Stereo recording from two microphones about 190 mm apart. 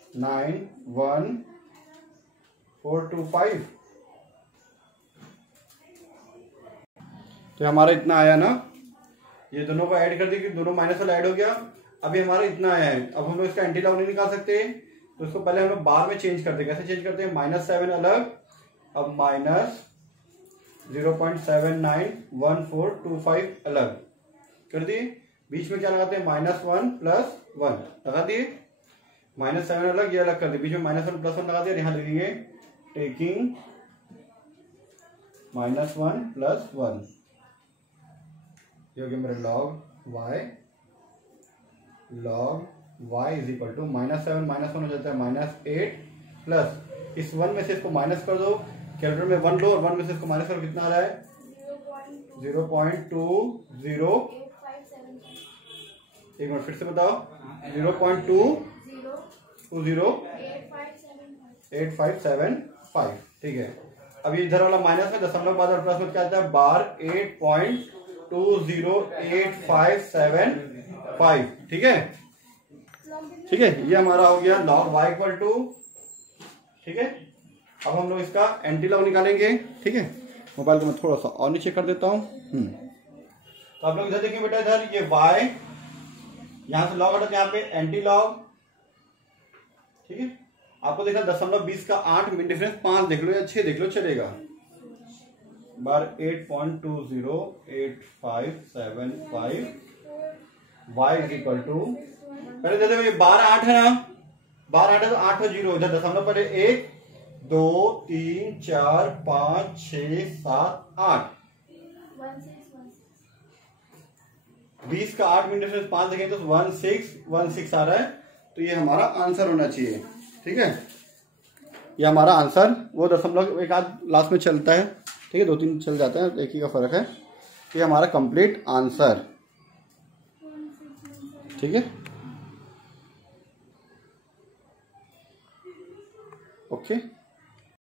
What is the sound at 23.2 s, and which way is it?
Speech, 50° right (ahead or behind).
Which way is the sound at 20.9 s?
50° right (ahead or behind).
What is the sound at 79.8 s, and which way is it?
Speech, 45° right (ahead or behind).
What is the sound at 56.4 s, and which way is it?
A man's voice, 60° right (ahead or behind).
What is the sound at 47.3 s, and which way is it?
A man's voice, 50° right (ahead or behind).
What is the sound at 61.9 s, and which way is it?
Speech, 50° right (ahead or behind).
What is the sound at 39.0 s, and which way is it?
Speech, 60° right (ahead or behind).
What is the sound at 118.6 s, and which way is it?
Speech, 65° right (ahead or behind).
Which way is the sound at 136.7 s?
25° right (ahead or behind).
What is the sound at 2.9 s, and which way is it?
A man's voice, 40° right (ahead or behind).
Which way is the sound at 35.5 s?
30° right (ahead or behind).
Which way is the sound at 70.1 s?
50° right (ahead or behind).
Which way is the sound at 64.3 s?
60° right (ahead or behind).